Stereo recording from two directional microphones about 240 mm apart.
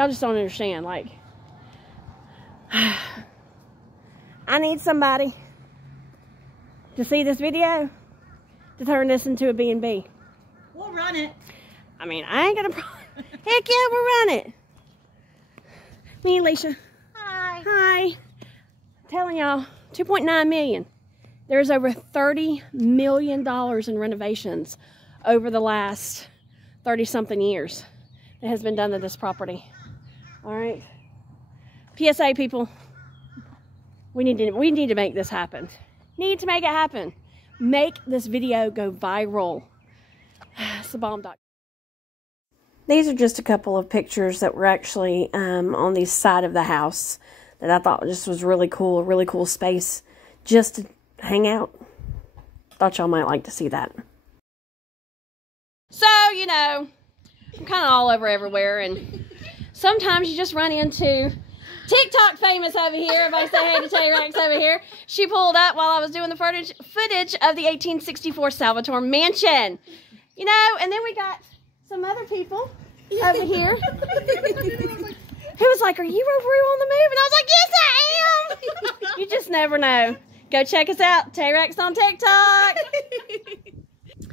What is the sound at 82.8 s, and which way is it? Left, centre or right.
Speech, centre.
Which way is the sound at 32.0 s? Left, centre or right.
Centre.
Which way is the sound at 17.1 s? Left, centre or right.
Centre.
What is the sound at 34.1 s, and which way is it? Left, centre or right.
Speech, centre.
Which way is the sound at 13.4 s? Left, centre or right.
Centre.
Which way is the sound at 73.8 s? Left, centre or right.
Right.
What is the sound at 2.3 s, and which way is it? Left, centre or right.
Gasp, centre.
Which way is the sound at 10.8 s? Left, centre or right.
Right.